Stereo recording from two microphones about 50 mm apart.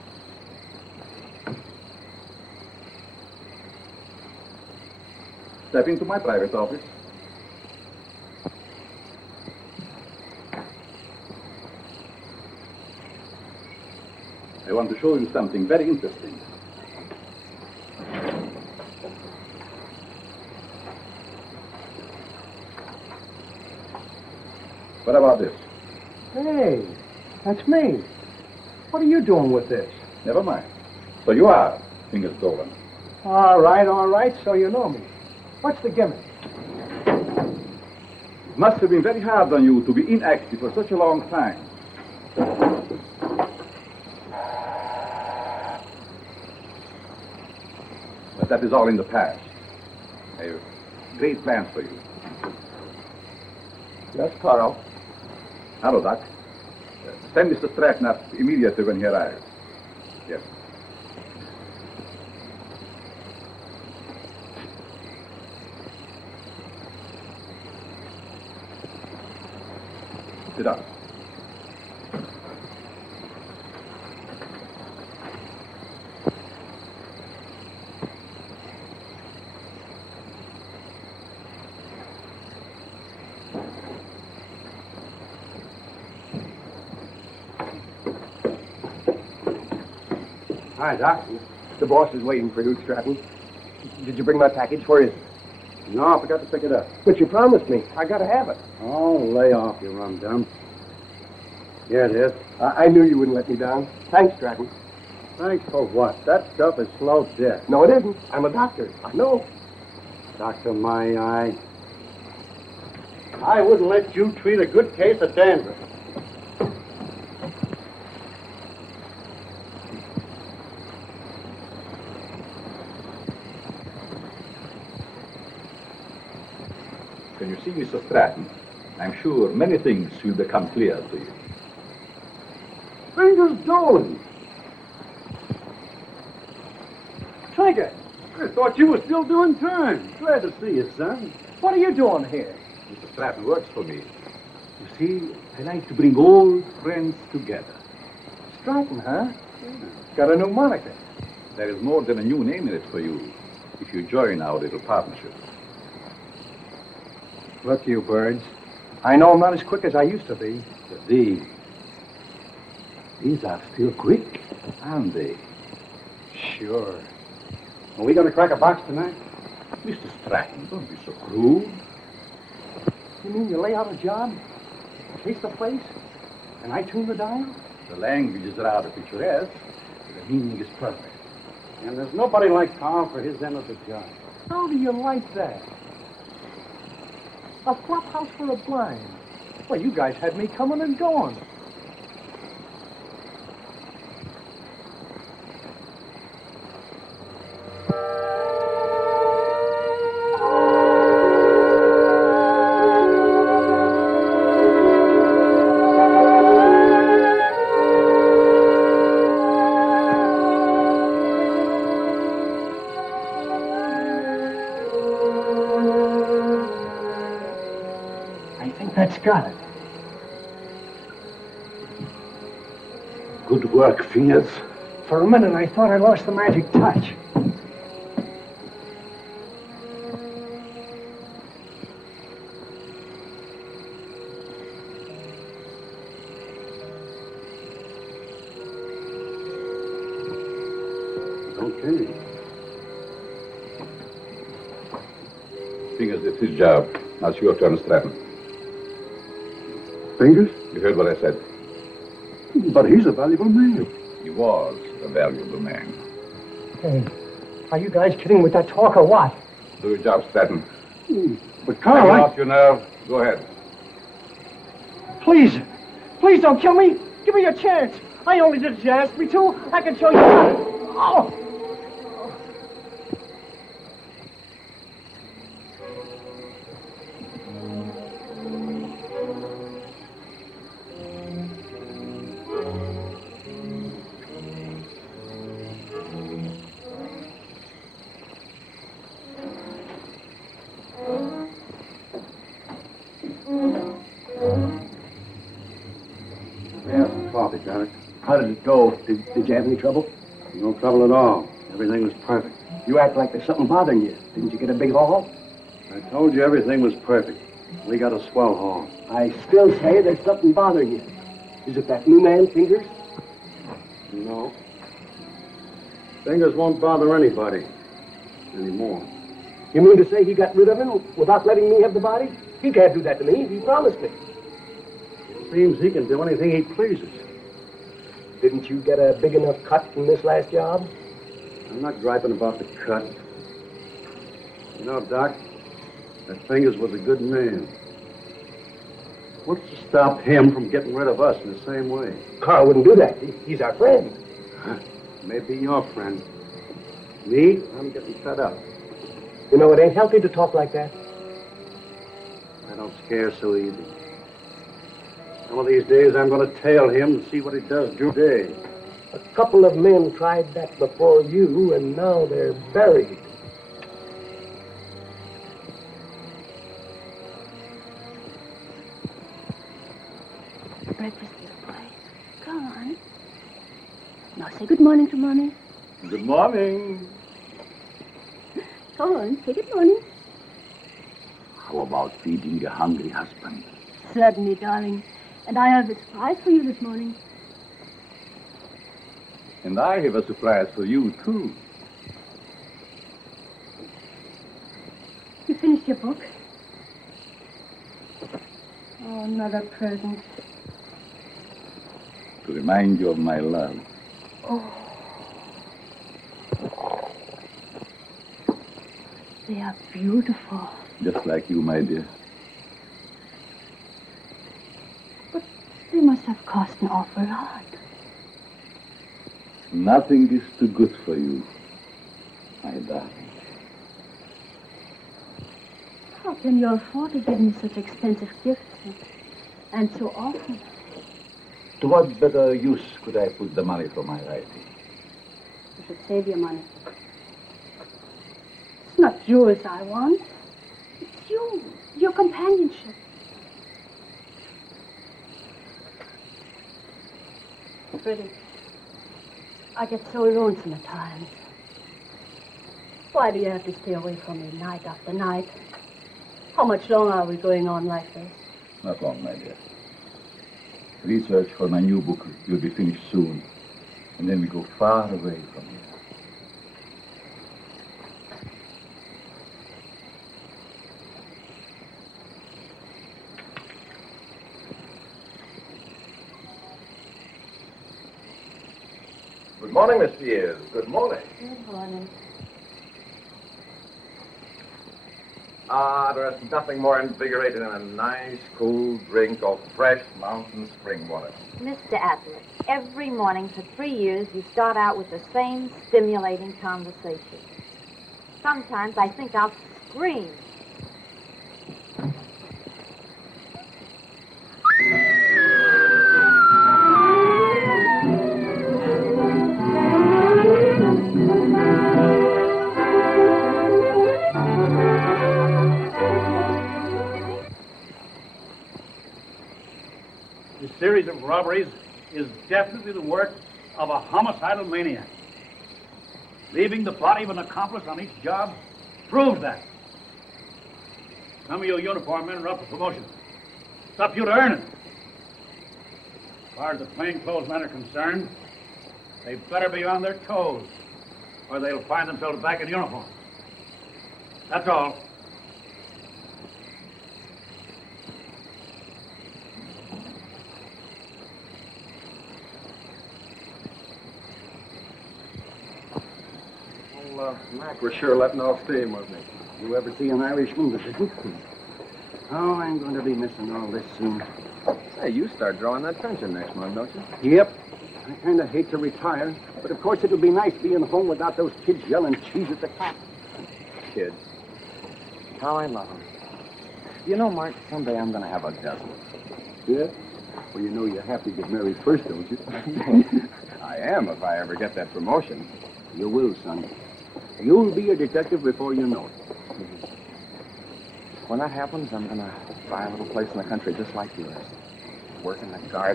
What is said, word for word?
Step into my private office. I want to show you something very interesting. What about this? Hey, that's me. What are you doing with this? Never mind. So you are Fingers Dolan. All right, all right, so you know me. What's the gimmick? It must have been very hard on you to be inactive for such a long time. But that is all in the past. I have great plans for you. Yes, Carl. Hello, Doc. Uh, send Mister Stratton up immediately when he arrives. Yes. Sit down. Hi, Doc. The boss is waiting for you, Stratton. Did you bring my package? Where is it? No, I forgot to pick it up. But you promised me. I gotta have it. Oh, lay off, you rum-dum. Here it is. I, I knew you wouldn't let me down. Thanks, Stratton. Thanks for what? That stuff is slow death. No, it isn't. I'm a doctor. I know. Doctor My Eye. I wouldn't let you treat a good case of dandruff. When you see Mister Stratton, I'm sure many things will become clear to you. Fingers Dolan. Trigger. I thought you were still doing time. Glad to see you, son. What are you doing here? Mister Stratton works for me. You see, I like to bring old friends together. Stratton, huh? Yeah. Got a new moniker. There is more than a new name in it for you if you join our little partnership. Look, you birds. I know I'm not as quick as I used to be. The These are still quick, aren't they? Sure. Are we going to crack a box tonight? Mister Stratton, don't be so cruel. You mean you lay out a job, chase the place, and I tune the dial? The language is rather picturesque, but the meaning is perfect. And there's nobody like Carl for his end of the job. How do you like that? A flop house for a blind. Well, you guys had me coming and going. That's got it. Good work, Fingers. For a minute, I thought I lost the magic touch. Okay. Fingers, it's his job. Now it's your turn, Stratton. Fingers? You heard what I said. But he's a valuable man. He was a valuable man. Hey, are you guys kidding with that talk or what? Do your job, Stratton. Mm, but Carl, I... off your nerve. Go ahead. Please. Please don't kill me. Give me a chance. I only did as you asked me to. I can show you how. Oh! How did it go? Did, did you have any trouble? No trouble at all. Everything was perfect. You act like there's something bothering you. Didn't you get a big haul? I told you everything was perfect. We got a swell haul. I still say there's something bothering you. Is it that new man, Fingers? No. Fingers won't bother anybody anymore. You mean to say he got rid of him without letting me have the body? He can't do that to me. He promised me. It seems he can do anything he pleases. Didn't you get a big enough cut from this last job? I'm not griping about the cut. You know, Doc, that Fingers was a good man. What's to stop him from getting rid of us in the same way? Carl wouldn't do that. He, he's our friend. Huh? Maybe your friend. Me? I'm getting fed up. You know, it ain't healthy to talk like that. I don't scare so easy. Some of these days I'm going to tail him and see what he does during the day. A couple of men tried that before you, and now they're buried. Breakfast, little boy. Come on. Now say good morning to Mommy. Good morning. Go on, say good morning. How about feeding your hungry husband? Certainly, darling. And I have a surprise for you this morning. And I have a surprise for you, too. You finished your book? Oh, another present. To remind you of my love. Oh. They are beautiful. Just like you, my dear. But they must have cost an awful lot. Nothing is too good for you, my darling. How can you afford to give me such expensive gifts and so often? To what better use could I put the money for my writing? You should save your money. It's not jewels I want. It's you, your companionship. Pretty. I get so lonesome at times. Why do you have to stay away from me night after night? How much longer are we going on like this? Not long, my dear. Research for my new book will be finished soon, and then we go far away from here. Good morning, Miss Pierce. Good morning. Good morning. Ah, there's nothing more invigorating than a nice, cool drink of fresh mountain spring water. Mister Atwood, every morning for three years you start out with the same stimulating conversation. Sometimes I think I'll scream. Series of robberies is definitely the work of a homicidal maniac. Leaving the body of an accomplice on each job proves that. Some of you uniform men are up for promotion. It's up to you to earn it. As far as the plainclothes men are concerned, they better be on their toes, or they'll find themselves back in uniform. That's all. Uh, Mac was sure letting off steam, wasn't he? You ever see an Irish lunatic? Oh, I'm going to be missing all this soon. Hey, you start drawing that pension next month, don't you? Yep. I kind of hate to retire, but of course it would be nice being home without those kids yelling cheese at the cop. Kids? How I love them. You know, Mark, someday I'm going to have a dozen. Yeah? Well, you know you have to get married first, don't you? I am, if I ever get that promotion. You will, son. You'll be a detective before you know it. Mm-hmm. When that happens, I'm going to buy a little place in the country just like yours. Work in the garden.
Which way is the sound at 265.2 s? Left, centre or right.
Centre.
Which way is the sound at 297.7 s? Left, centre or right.
Centre.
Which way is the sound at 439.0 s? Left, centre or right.
Centre.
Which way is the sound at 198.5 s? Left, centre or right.
Centre.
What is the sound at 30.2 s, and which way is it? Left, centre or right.
Speech, left.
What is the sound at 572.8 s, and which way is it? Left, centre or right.
Speech, centre.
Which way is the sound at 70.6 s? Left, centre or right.
Centre.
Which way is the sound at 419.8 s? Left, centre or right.
Centre.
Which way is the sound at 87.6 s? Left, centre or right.
Centre.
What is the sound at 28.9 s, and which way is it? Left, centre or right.
Speech, centre.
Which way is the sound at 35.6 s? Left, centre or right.
Centre.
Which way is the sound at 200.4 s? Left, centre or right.
Centre.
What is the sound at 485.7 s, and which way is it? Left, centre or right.
Speech, centre.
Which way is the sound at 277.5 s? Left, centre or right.
Right.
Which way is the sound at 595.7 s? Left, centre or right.
Centre.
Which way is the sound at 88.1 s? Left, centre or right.
Centre.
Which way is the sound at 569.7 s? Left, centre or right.
Centre.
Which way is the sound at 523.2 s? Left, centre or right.
Centre.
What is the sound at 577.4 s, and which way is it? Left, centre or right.
Speech, centre.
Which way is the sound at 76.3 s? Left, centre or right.
Centre.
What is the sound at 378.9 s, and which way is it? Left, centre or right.
A man's voice, centre.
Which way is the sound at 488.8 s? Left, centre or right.
Centre.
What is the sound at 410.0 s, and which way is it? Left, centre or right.
Cricket, centre.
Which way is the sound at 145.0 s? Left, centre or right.
Centre.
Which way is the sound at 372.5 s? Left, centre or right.
Centre.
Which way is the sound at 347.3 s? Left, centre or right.
Centre.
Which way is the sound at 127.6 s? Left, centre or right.
Centre.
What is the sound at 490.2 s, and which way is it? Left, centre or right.
Speech, centre.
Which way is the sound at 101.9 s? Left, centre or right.
Centre.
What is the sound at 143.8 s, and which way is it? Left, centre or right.
Speech, centre.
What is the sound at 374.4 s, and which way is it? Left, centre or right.
Frog, centre.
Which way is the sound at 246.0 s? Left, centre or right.
Centre.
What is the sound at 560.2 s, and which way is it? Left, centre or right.
Speech, centre.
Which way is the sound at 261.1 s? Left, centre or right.
Centre.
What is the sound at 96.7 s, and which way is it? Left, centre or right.
Speech, centre.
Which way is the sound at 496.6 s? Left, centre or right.
Centre.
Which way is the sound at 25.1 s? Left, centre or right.
Centre.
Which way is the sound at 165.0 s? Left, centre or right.
Centre.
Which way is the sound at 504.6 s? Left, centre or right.
Centre.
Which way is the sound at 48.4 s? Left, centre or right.
Centre.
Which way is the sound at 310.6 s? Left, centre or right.
Centre.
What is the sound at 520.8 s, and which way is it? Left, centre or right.
Cricket, centre.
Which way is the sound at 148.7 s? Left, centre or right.
Centre.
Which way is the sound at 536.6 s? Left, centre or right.
Centre.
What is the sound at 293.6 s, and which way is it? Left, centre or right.
Music, centre.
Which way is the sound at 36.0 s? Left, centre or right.
Centre.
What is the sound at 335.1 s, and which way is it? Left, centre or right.
Speech, centre.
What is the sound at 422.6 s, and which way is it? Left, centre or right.
Cricket, right.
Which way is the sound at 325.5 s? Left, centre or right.
Centre.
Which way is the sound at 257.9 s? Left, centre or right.
Centre.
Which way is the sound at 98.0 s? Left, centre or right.
Centre.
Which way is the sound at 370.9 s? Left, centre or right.
Centre.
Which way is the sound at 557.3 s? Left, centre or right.
Centre.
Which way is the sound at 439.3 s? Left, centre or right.
Centre.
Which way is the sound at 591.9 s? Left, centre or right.
Centre.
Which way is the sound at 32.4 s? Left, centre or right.
Centre.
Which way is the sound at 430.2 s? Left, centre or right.
Centre.